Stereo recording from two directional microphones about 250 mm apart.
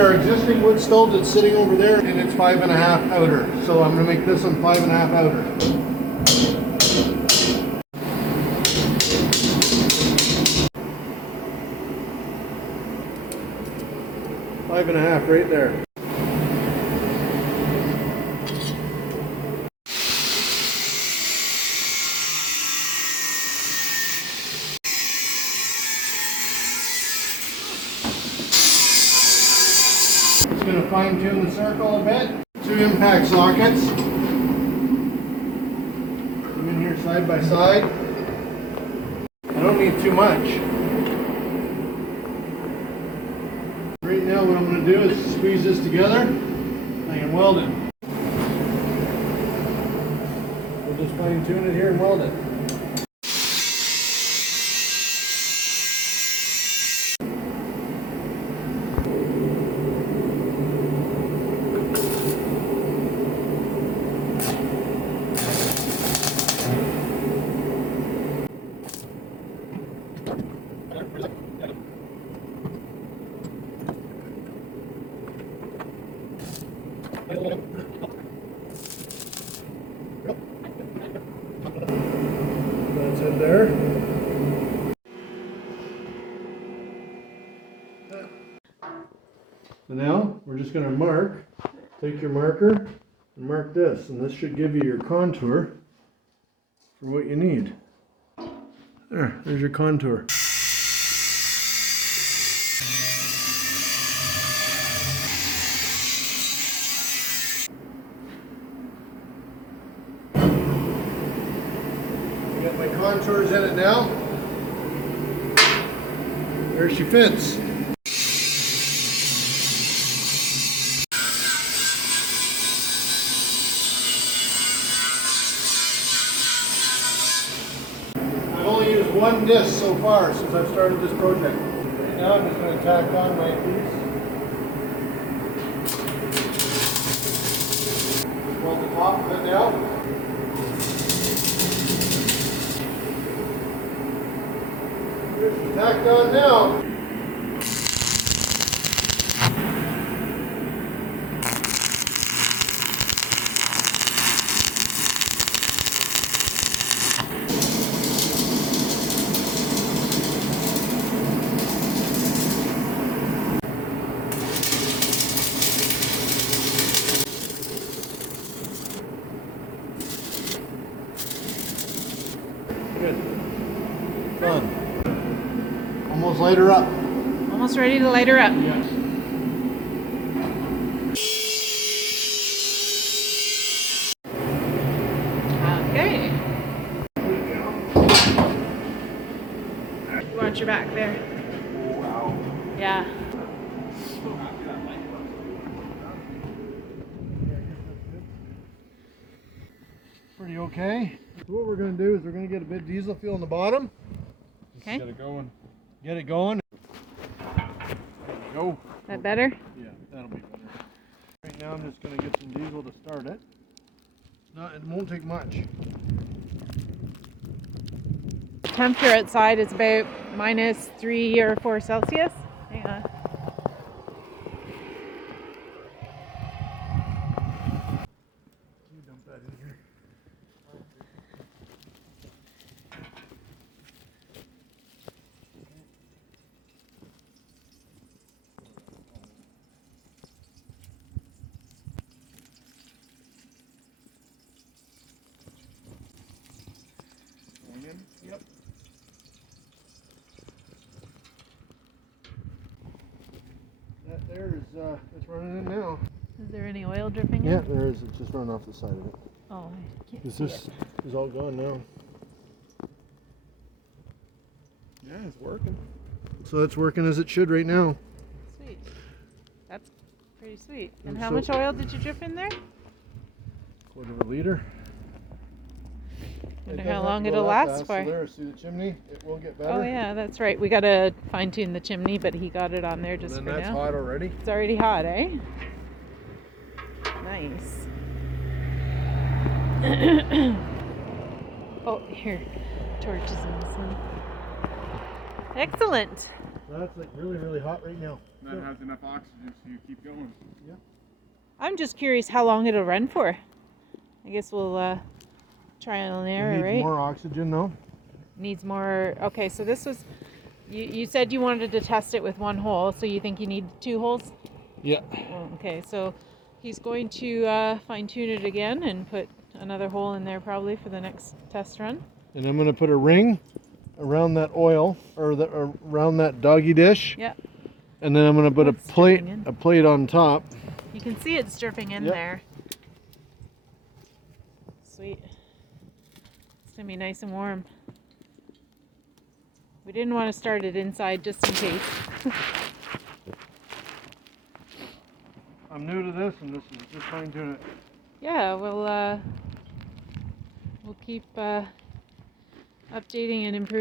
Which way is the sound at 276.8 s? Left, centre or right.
Centre.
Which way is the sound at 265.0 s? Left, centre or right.
Right.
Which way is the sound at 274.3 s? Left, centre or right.
Right.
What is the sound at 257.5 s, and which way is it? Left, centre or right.
Speech, centre.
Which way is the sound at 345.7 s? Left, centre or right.
Centre.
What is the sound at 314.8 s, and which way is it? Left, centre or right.
Speech, left.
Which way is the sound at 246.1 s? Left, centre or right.
Centre.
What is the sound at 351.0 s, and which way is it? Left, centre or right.
Speech, centre.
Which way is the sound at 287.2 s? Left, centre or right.
Centre.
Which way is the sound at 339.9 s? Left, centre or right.
Centre.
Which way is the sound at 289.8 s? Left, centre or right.
Centre.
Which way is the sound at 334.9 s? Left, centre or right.
Centre.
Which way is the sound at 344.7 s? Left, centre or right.
Centre.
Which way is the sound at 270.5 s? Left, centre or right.
Centre.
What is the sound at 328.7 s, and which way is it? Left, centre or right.
Speech, centre.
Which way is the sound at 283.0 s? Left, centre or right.
Centre.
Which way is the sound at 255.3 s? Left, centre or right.
Centre.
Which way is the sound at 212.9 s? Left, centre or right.
Centre.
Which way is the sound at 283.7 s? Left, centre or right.
Centre.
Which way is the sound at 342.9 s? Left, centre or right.
Centre.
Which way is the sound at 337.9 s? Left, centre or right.
Centre.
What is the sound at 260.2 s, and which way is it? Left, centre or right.
Speech, centre.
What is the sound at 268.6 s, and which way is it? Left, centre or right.
Music, centre.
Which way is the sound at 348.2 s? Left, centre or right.
Centre.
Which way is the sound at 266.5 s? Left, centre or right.
Right.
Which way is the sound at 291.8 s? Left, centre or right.
Centre.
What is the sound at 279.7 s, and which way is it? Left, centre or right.
Speech, centre.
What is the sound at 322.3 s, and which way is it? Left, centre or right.
Speech, left.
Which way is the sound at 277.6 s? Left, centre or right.
Centre.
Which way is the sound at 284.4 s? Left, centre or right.
Centre.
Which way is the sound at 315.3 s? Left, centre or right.
Centre.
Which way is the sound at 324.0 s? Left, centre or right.
Centre.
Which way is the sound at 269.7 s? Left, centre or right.
Centre.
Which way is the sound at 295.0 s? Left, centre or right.
Centre.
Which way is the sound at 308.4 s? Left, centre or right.
Centre.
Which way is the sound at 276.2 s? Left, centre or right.
Centre.